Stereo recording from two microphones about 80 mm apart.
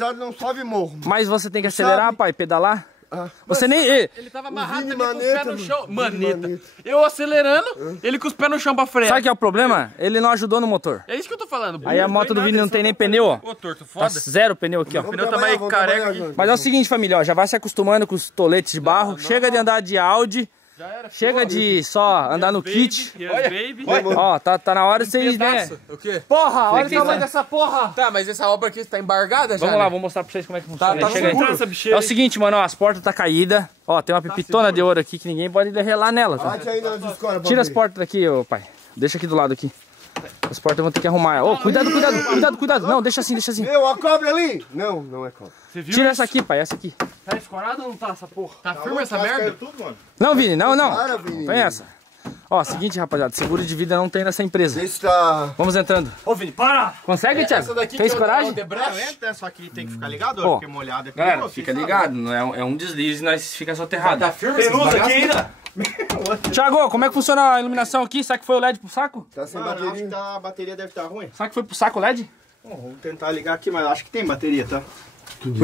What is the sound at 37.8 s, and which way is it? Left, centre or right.
Speech, left.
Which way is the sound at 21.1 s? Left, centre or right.
Left.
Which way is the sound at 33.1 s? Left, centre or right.
Left.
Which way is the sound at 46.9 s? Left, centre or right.
Centre.